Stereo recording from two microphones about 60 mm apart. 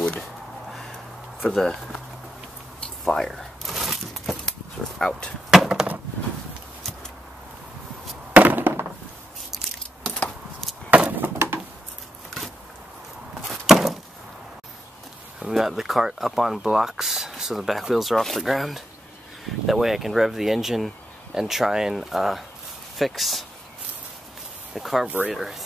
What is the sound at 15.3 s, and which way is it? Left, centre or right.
Speech, centre.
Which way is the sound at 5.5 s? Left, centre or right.
Centre.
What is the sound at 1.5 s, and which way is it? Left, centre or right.
Speech, centre.